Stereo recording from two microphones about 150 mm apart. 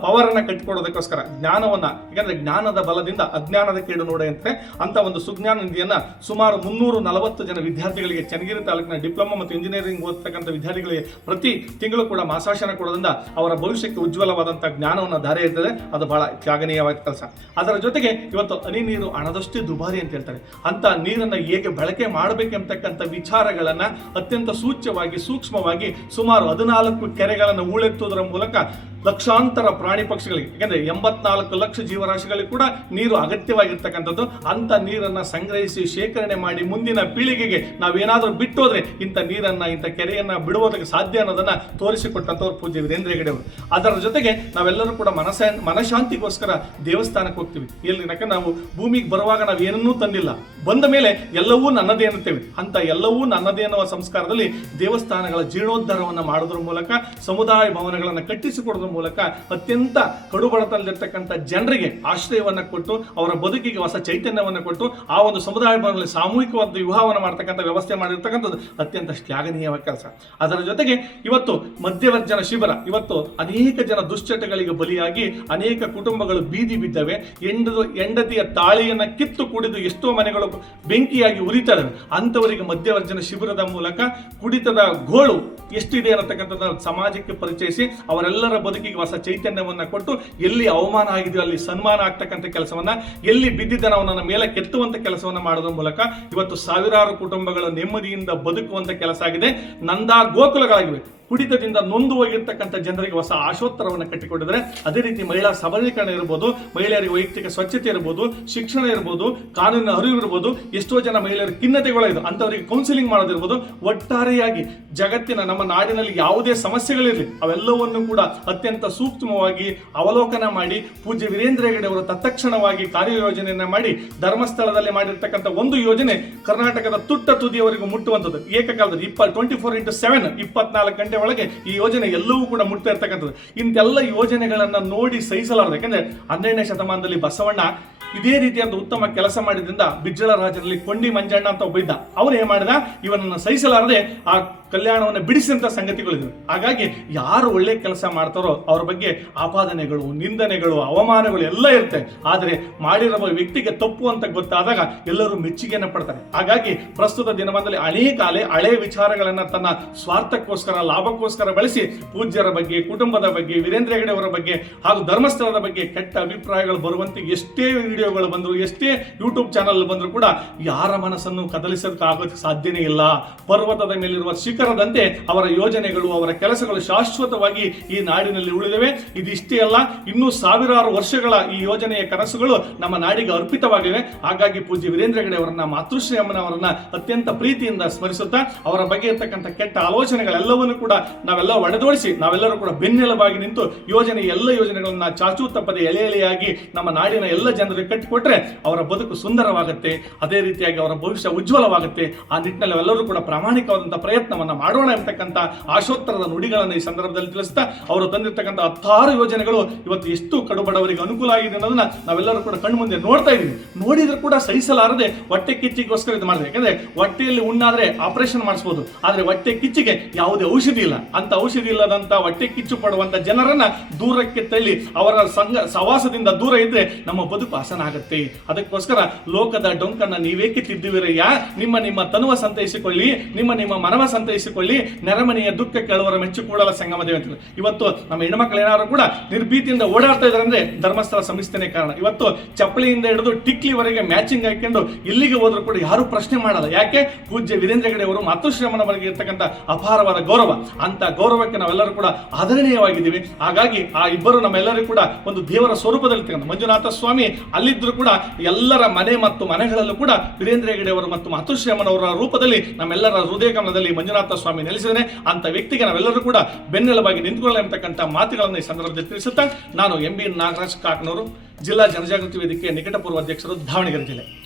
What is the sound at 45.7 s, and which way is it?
A man's voice, centre (ahead or behind).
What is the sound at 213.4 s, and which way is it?
Speech, centre (ahead or behind).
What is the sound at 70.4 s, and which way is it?
A man's voice, 10° right (ahead or behind).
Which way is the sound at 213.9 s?
30° right (ahead or behind).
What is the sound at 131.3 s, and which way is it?
Speech, centre (ahead or behind).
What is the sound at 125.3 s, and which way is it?
Speech, 5° right (ahead or behind).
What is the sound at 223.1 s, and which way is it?
Speech, 35° right (ahead or behind).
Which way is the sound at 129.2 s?
25° right (ahead or behind).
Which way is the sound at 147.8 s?
5° right (ahead or behind).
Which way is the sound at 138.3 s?
5° right (ahead or behind).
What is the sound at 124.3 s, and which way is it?
Speech, 30° right (ahead or behind).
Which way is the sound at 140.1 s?
30° right (ahead or behind).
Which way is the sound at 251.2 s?
10° right (ahead or behind).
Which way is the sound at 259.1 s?
Centre (ahead or behind).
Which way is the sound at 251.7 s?
35° right (ahead or behind).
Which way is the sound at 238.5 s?
30° right (ahead or behind).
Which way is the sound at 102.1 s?
30° right (ahead or behind).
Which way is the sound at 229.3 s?
35° right (ahead or behind).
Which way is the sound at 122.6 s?
Centre (ahead or behind).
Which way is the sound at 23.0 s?
Centre (ahead or behind).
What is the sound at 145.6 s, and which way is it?
A man's voice, 10° right (ahead or behind).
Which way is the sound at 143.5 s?
10° right (ahead or behind).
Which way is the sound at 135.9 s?
10° right (ahead or behind).